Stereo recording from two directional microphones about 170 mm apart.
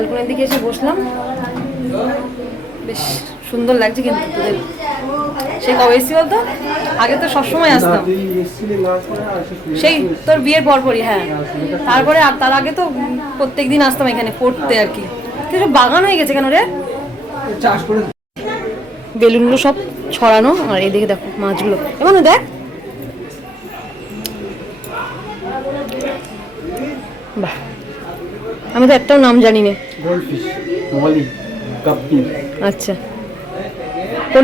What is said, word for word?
ব্যালকনির দিকে এসে বসলাম, বেশ সুন্দর লাগছে। কিন্তু তোদের সেই কবে এসেছি বলতো? আগে তো সবসময় আসতাম, সেই তোর বিয়ের পরপরই। হ্যাঁ, তারপরে আর তার আগে তো প্রত্যেক দিন আসতাম এখানে পড়তে আর কি। সব বাগান হয়ে গেছে কেন রে? বেলুনগুলো সব ছড়ানো। আর এদিকে দেখো মাছগুলো, এমন দেখ। বাহ, আমি তো একটাও নাম জানি না। আচ্ছা,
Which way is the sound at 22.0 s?
15° right (ahead or behind).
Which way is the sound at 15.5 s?
10° left (ahead or behind).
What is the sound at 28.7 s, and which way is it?
A woman's voice, 5° left (ahead or behind).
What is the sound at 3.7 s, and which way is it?
A woman's voice, 5° left (ahead or behind).